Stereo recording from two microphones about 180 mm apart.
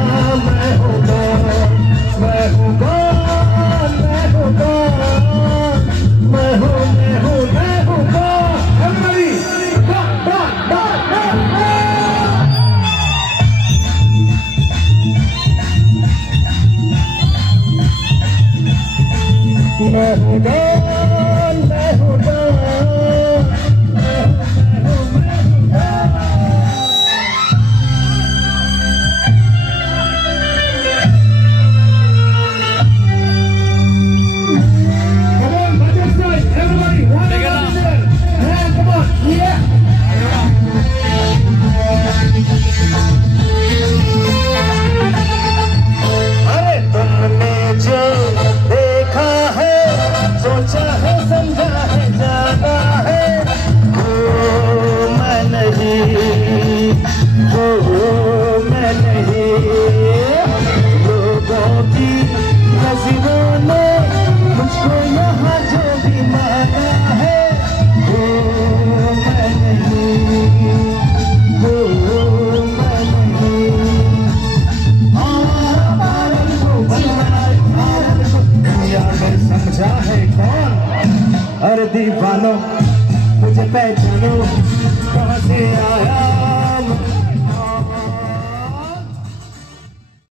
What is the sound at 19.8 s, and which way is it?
Music, 40° right (ahead or behind).